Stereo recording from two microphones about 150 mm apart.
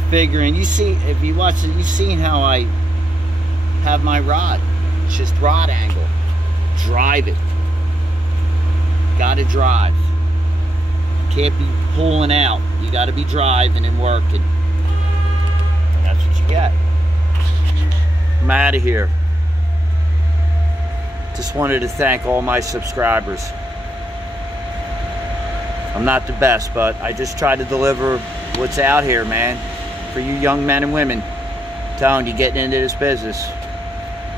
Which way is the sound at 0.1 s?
55° right (ahead or behind).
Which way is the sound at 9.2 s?
60° right (ahead or behind).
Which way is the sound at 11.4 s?
45° right (ahead or behind).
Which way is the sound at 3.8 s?
60° right (ahead or behind).